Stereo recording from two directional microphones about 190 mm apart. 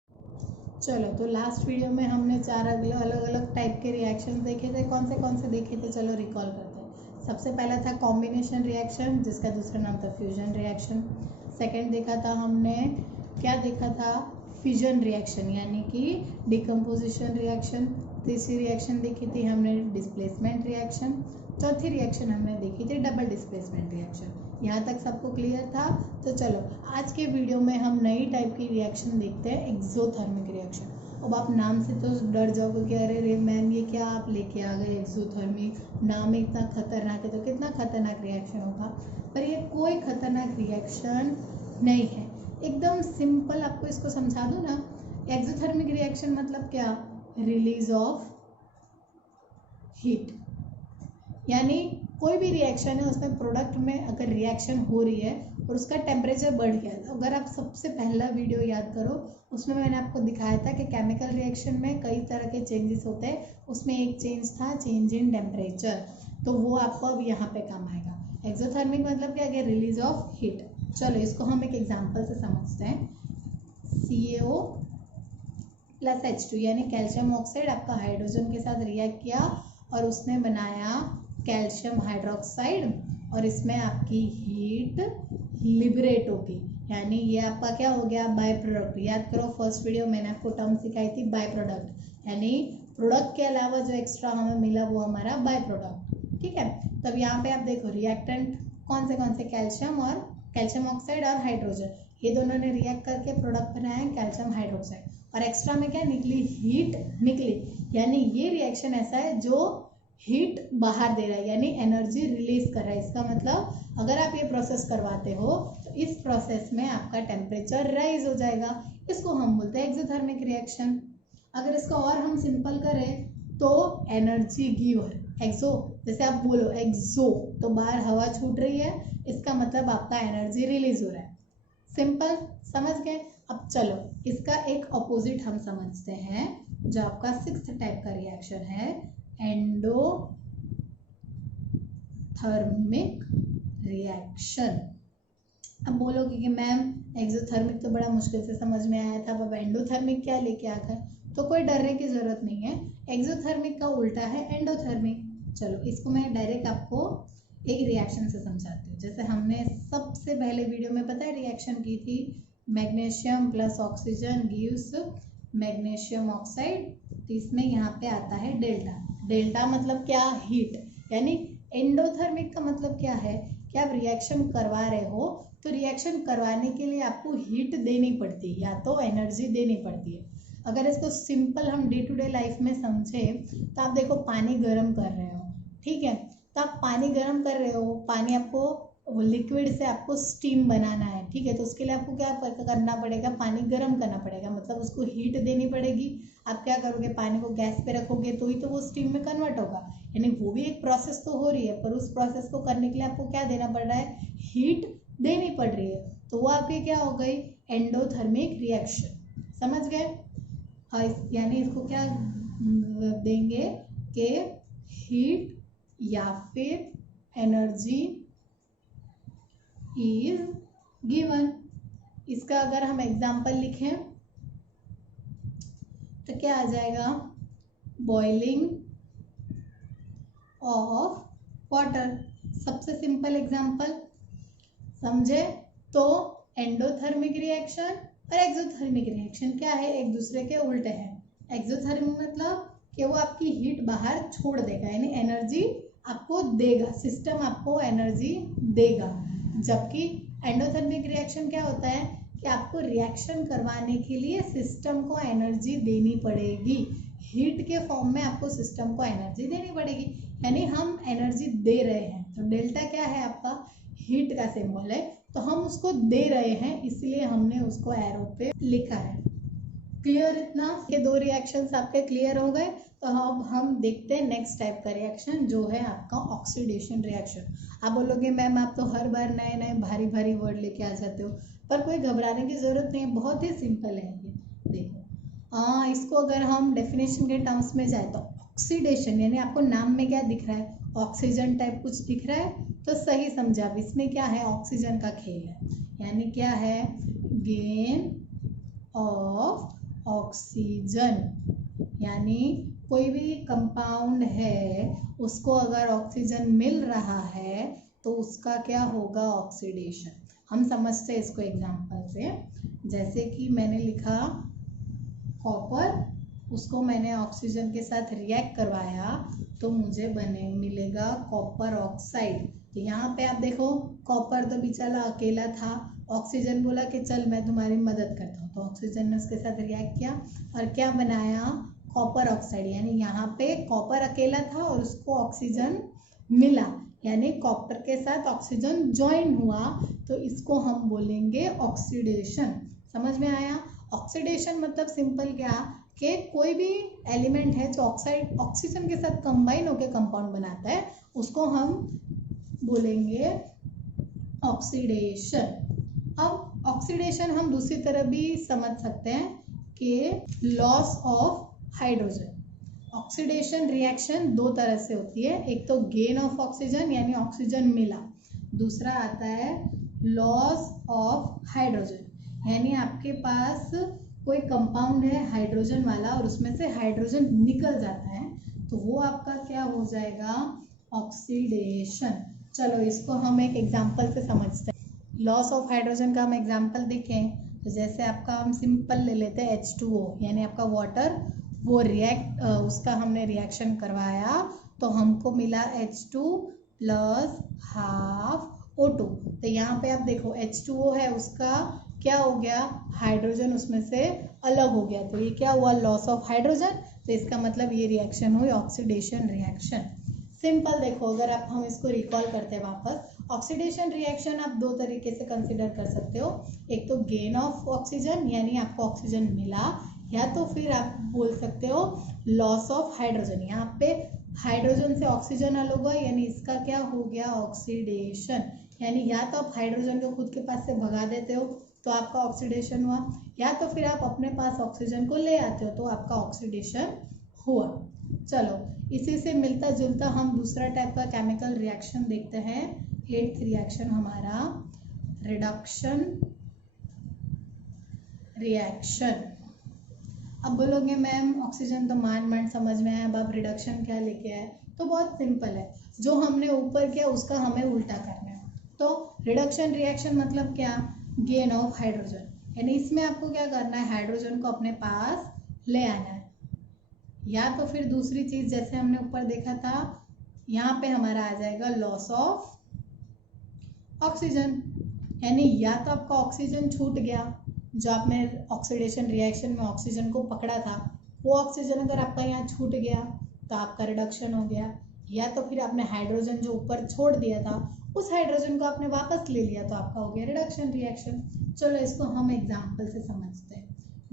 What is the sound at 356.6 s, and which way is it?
A woman's voice, 55° right (ahead or behind).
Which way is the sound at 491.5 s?
55° right (ahead or behind).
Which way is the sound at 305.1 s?
55° right (ahead or behind).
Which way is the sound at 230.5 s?
50° right (ahead or behind).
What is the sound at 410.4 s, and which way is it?
A woman's voice, 35° right (ahead or behind).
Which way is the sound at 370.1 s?
60° right (ahead or behind).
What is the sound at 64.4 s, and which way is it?
A woman's voice, 40° right (ahead or behind).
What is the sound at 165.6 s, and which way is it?
A woman's voice, 55° right (ahead or behind).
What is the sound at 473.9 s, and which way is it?
A woman's voice, 55° right (ahead or behind).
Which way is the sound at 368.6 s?
60° right (ahead or behind).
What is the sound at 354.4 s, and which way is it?
A woman's voice, 60° right (ahead or behind).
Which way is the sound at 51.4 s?
50° right (ahead or behind).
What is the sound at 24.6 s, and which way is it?
A woman's voice, 45° right (ahead or behind).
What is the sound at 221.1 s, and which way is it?
A woman's voice, 55° right (ahead or behind).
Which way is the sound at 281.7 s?
35° right (ahead or behind).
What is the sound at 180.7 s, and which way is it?
A woman's voice, 45° right (ahead or behind).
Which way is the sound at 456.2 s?
45° right (ahead or behind).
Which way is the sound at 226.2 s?
50° right (ahead or behind).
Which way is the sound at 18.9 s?
55° right (ahead or behind).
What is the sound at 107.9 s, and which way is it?
A woman's voice, 45° right (ahead or behind).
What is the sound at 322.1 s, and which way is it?
A woman's voice, 55° right (ahead or behind).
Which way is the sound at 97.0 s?
45° right (ahead or behind).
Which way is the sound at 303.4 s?
55° right (ahead or behind).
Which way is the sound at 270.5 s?
45° right (ahead or behind).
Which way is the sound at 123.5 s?
50° right (ahead or behind).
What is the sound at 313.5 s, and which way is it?
A woman's voice, 55° right (ahead or behind).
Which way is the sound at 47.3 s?
45° right (ahead or behind).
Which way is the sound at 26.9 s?
40° right (ahead or behind).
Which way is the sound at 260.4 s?
45° right (ahead or behind).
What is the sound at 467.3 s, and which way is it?
A woman's voice, 50° right (ahead or behind).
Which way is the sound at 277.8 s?
50° right (ahead or behind).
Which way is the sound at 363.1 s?
55° right (ahead or behind).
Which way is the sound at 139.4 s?
50° right (ahead or behind).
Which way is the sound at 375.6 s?
60° right (ahead or behind).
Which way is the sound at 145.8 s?
55° right (ahead or behind).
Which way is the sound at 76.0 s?
50° right (ahead or behind).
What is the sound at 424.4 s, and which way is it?
A woman's voice, 50° right (ahead or behind).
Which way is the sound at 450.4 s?
60° right (ahead or behind).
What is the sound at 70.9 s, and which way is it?
A woman's voice, 50° right (ahead or behind).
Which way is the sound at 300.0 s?
60° right (ahead or behind).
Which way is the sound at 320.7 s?
55° right (ahead or behind).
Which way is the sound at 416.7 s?
35° right (ahead or behind).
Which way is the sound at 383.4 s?
40° right (ahead or behind).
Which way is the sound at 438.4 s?
50° right (ahead or behind).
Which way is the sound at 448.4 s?
55° right (ahead or behind).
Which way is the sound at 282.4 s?
35° right (ahead or behind).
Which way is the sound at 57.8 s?
45° right (ahead or behind).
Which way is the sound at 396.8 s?
60° right (ahead or behind).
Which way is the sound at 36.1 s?
40° right (ahead or behind).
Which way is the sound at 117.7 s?
40° right (ahead or behind).